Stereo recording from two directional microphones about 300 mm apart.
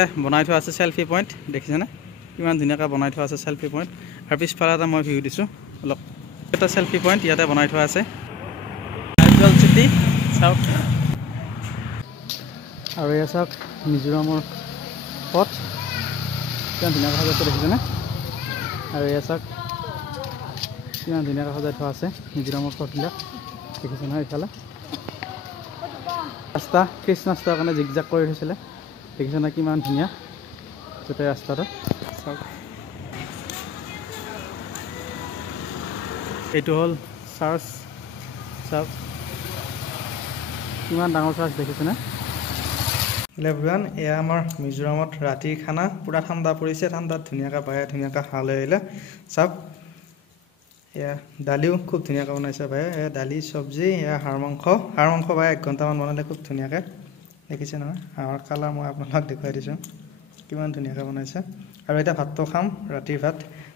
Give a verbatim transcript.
বনাই থোৱা আছে সেলফি পইণ্ট দেখিছেনে কিমান ধুনীয়াকৈ বনাই থোৱা আছে সেলফি পইণ্ট আৰু পিছফালে এটা মই ভিউ দিছোঁ অলপ এটা সেলফি পইণ্ট ইয়াতে বনাই থোৱা আছে আইজল চিটি চাওক আৰু এয়া চাওক মিজোৰামৰ পথ কিমান ধুনীয়াকৈ সজাই থোৱা দেখিছেনে আৰু এয়া চাওক কিমান ধুনীয়াকৈ সজাই থোৱা আছে মিজোৰামৰ পথবিলাক দেখিছে নহয় এইফালে ৰাস্তা খ্ৰীষ্টমাছৰ কাৰণে জিগজাগ কৰি থৈছিলে দেখিছে না কিমান ধুনীয়া গোটেই ৰাস্তাটো চাওক এইটো হ'ল চাৰ্চ চাওক কিমান ডাঙৰ চাৰ্চ দেখিছেনে এভৰিৱান এয়া আমাৰ মিজোৰামত ৰাতিৰ খানা পুৰা ঠাণ্ডা পৰিছে ঠাণ্ডাত ধুনীয়াকৈ ভায়ে ধুনীয়াকৈ খাল লৈ আহিলে চাওক এয়া দালিও খুব ধুনীয়াকৈ বনাইছে ভায়ে এয়া দালি চব্জি এয়া হাঁহ মাংস হাঁহ মাংস ভাই এক ঘণ্টামান বনালে খুব ধুনীয়াকৈ দেখিছে নহয় হাঁহৰ কালাৰ মই আপোনালোকক দেখুৱাই দিছোঁ কিমান ধুনীয়াকৈ বনাইছে আৰু এতিয়া ভাতটো খাম ৰাতিৰ ভাত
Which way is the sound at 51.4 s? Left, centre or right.
Centre.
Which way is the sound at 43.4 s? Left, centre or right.
Centre.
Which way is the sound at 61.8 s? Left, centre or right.
Centre.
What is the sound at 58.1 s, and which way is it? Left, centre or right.
Speech, left.